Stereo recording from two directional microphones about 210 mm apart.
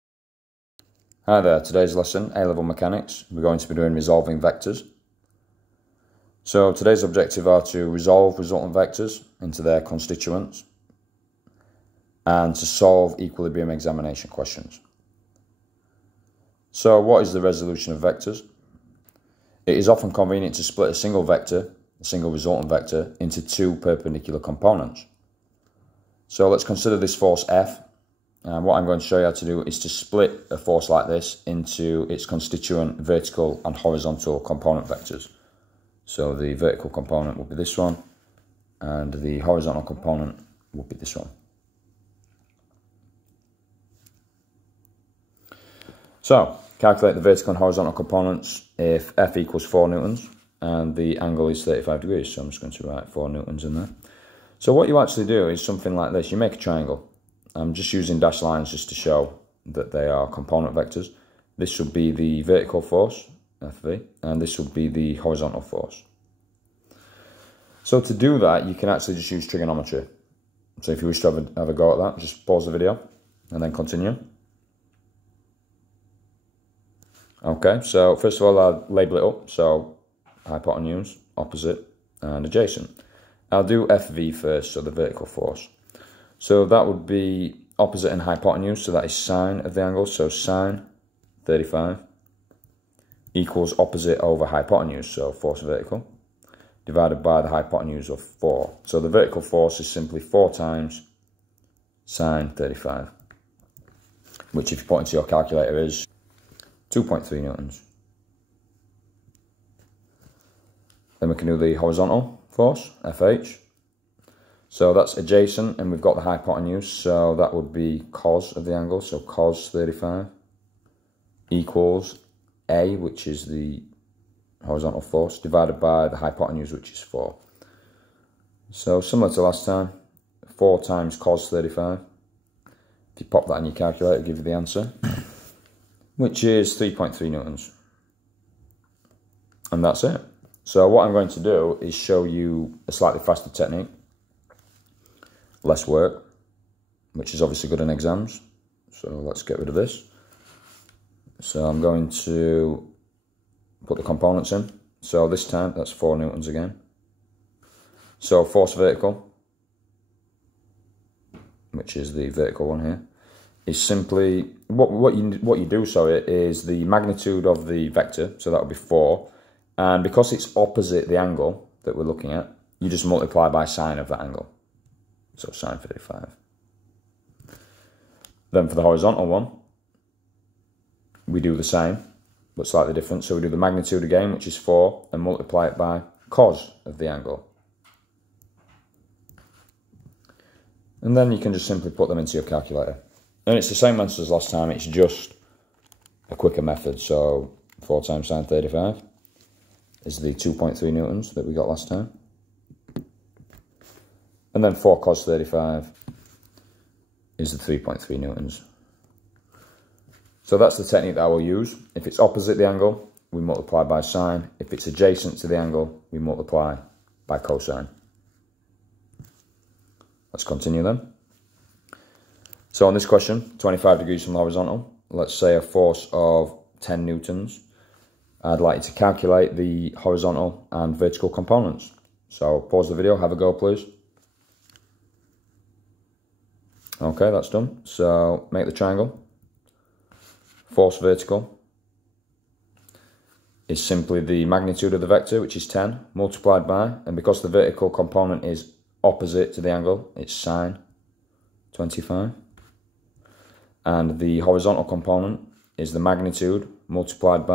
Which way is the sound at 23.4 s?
Centre (ahead or behind).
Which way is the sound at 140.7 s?
15° left (ahead or behind).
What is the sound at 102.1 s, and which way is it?
Speech, 15° left (ahead or behind).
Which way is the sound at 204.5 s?
15° left (ahead or behind).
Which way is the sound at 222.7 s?
15° left (ahead or behind).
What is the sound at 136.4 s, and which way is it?
Speech, 15° left (ahead or behind).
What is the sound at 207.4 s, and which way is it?
Speech, 15° left (ahead or behind).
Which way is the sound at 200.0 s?
20° left (ahead or behind).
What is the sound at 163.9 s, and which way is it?
Speech, 20° left (ahead or behind).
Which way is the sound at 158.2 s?
20° left (ahead or behind).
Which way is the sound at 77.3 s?
15° left (ahead or behind).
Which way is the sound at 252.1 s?
20° left (ahead or behind).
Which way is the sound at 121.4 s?
20° left (ahead or behind).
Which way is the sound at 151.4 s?
20° left (ahead or behind).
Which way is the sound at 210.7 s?
15° left (ahead or behind).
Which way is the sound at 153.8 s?
25° left (ahead or behind).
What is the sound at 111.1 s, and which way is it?
Speech, 20° left (ahead or behind).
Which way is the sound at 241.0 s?
25° left (ahead or behind).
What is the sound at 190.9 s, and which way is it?
Speech, 20° left (ahead or behind).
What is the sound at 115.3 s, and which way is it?
Speech, 20° left (ahead or behind).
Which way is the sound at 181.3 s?
20° left (ahead or behind).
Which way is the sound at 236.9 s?
20° left (ahead or behind).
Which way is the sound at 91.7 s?
20° left (ahead or behind).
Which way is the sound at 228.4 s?
15° left (ahead or behind).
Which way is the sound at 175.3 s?
20° left (ahead or behind).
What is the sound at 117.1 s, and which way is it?
Speech, 15° left (ahead or behind).